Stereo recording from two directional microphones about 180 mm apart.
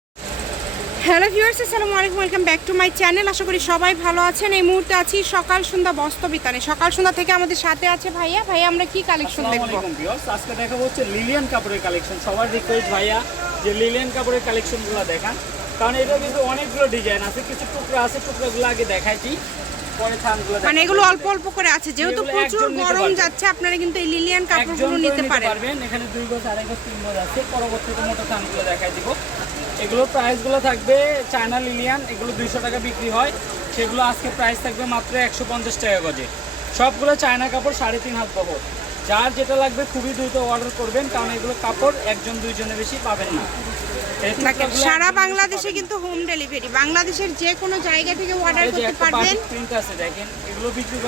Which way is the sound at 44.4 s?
5° right (ahead or behind).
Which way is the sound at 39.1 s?
10° right (ahead or behind).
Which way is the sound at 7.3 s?
20° right (ahead or behind).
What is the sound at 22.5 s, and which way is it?
Speech, 20° right (ahead or behind).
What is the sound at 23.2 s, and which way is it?
Speech, 10° right (ahead or behind).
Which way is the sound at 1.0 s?
5° right (ahead or behind).